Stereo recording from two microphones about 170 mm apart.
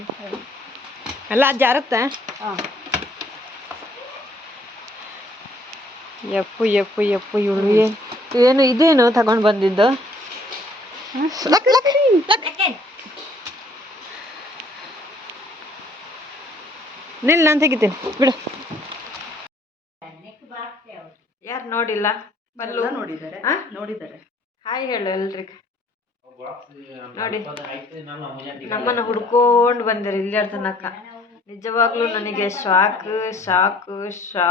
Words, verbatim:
ಎಲ್ಲ ಜಾರತ್ತ ಯಪ್ಪು ಯಪ್ಪು ಯಪ್ಪು ಇವಳು ಏನು ಇದೇನು ತಗೊಂಡು ಬಂದಿದ್ದು ನಿಲ್ ನಾನು ತೆಗಿತೀನಿ ಬಿಡು ಯಾರು ನೋಡಿಲ್ಲ ಬಲ್ಲು ನೋಡಿದ್ದಾರೆ ನೋಡಿದ್ದಾರೆ ಹಾಯ್ ಹೇಳು ಎಲ್ರಿಗೆ ನೋಡಿ ನಮ್ಮನ್ನು ಹುಡ್ಕೊಂಡು ಬಂದಿರಿ ಇಲ್ಲಿ ತನಕ ನಿಜವಾಗ್ಲೂ ನನಗೆ ಶಾಕ್ ಶಾಕ್ ಶಾಕ್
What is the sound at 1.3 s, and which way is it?
Speech, 10° right (ahead or behind).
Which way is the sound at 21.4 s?
15° left (ahead or behind).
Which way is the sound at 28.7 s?
15° left (ahead or behind).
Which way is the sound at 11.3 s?
20° right (ahead or behind).